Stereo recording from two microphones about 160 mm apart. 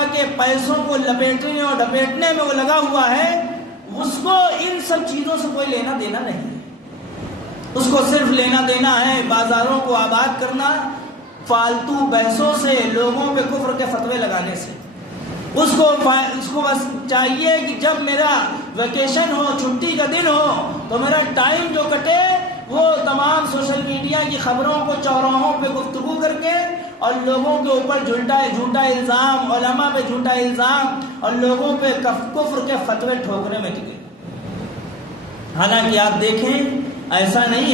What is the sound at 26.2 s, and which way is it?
A man's voice, 25° left (ahead or behind).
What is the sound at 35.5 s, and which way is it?
A man's voice, 25° left (ahead or behind).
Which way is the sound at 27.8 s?
25° left (ahead or behind).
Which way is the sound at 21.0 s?
30° left (ahead or behind).